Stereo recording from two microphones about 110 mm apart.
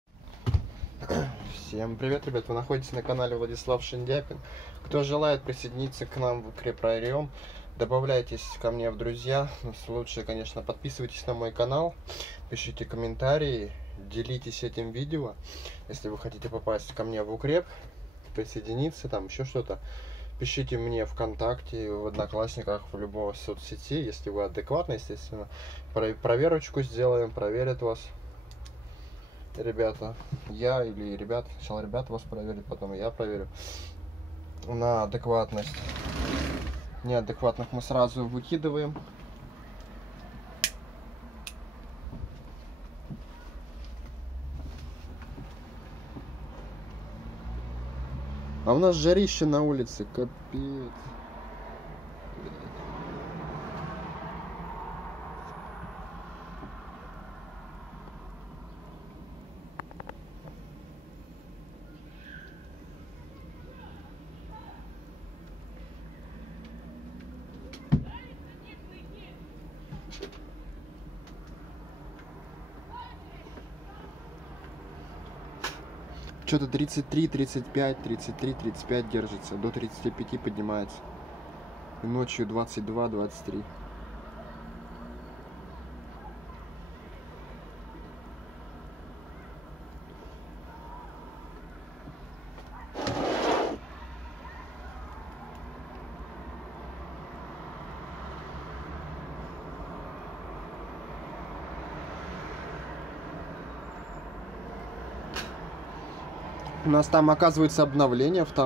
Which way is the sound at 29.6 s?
30° right (ahead or behind).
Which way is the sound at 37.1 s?
30° right (ahead or behind).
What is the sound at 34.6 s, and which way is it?
Speech, 35° right (ahead or behind).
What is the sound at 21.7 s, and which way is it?
Speech, 35° right (ahead or behind).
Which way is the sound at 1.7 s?
10° right (ahead or behind).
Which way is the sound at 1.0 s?
25° right (ahead or behind).